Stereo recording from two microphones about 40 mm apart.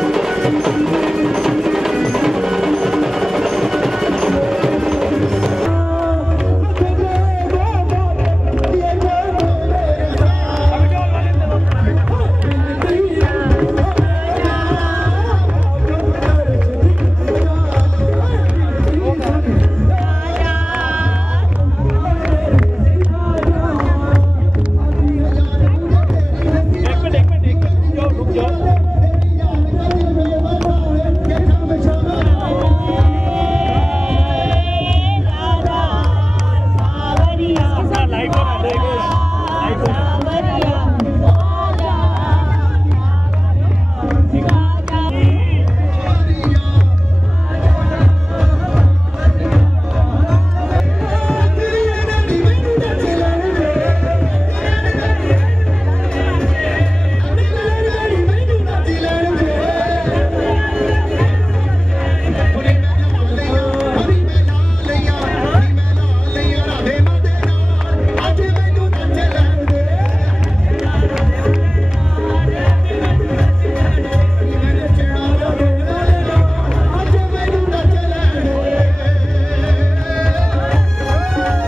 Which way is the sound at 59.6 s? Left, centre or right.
Left.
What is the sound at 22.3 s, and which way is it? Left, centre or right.
Music, centre.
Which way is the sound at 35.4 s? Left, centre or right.
Centre.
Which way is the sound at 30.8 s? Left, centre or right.
Centre.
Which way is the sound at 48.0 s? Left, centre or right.
Centre.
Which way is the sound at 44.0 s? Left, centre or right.
Centre.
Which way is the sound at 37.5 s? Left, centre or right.
Centre.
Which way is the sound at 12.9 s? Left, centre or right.
Right.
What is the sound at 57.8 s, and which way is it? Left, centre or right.
Music, centre.